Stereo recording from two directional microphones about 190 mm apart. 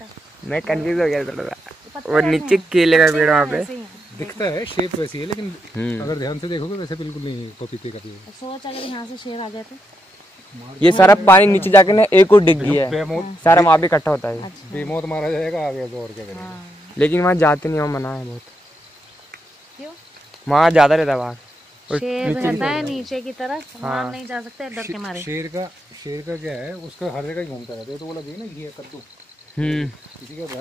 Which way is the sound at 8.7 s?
30° left (ahead or behind).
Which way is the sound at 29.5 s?
5° left (ahead or behind).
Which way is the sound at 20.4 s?
Centre (ahead or behind).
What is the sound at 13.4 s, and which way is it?
Speech, 15° left (ahead or behind).